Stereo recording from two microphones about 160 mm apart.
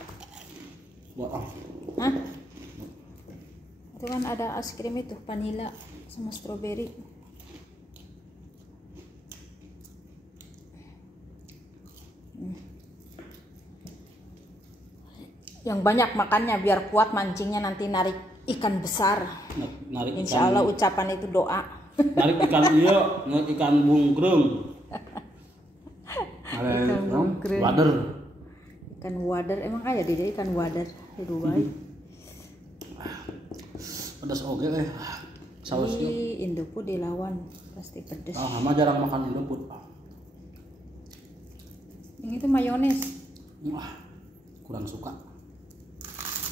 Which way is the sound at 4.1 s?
15° left (ahead or behind).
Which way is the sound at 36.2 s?
15° left (ahead or behind).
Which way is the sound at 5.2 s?
40° left (ahead or behind).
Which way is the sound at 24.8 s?
15° left (ahead or behind).